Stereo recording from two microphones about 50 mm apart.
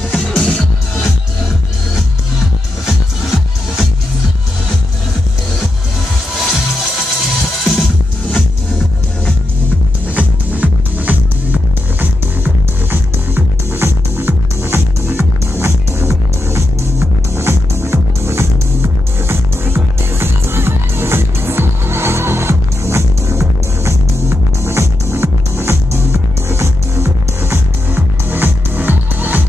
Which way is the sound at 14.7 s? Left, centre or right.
Right.